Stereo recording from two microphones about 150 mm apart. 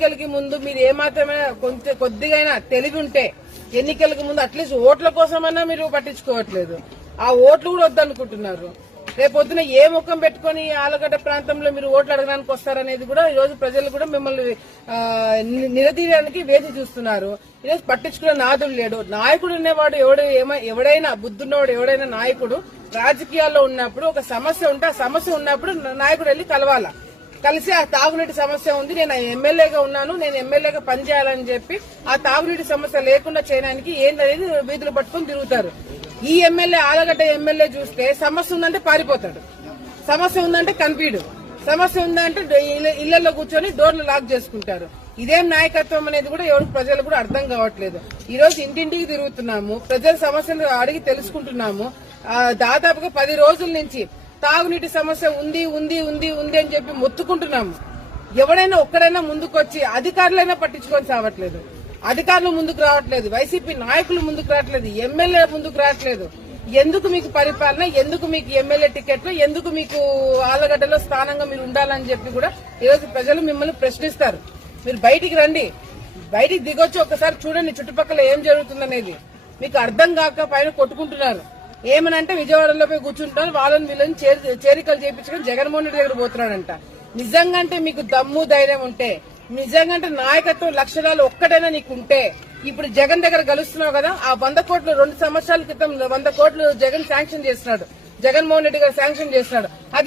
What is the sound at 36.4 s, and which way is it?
Speech, 10° right (ahead or behind).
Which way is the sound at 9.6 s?
15° right (ahead or behind).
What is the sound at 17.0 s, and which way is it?
Speech, 15° right (ahead or behind).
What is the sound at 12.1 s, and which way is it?
Speech, 20° right (ahead or behind).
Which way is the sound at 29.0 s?
15° right (ahead or behind).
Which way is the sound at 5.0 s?
15° right (ahead or behind).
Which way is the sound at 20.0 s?
20° right (ahead or behind).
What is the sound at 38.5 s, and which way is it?
Speech, 20° right (ahead or behind).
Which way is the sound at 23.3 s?
15° right (ahead or behind).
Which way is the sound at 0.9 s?
15° right (ahead or behind).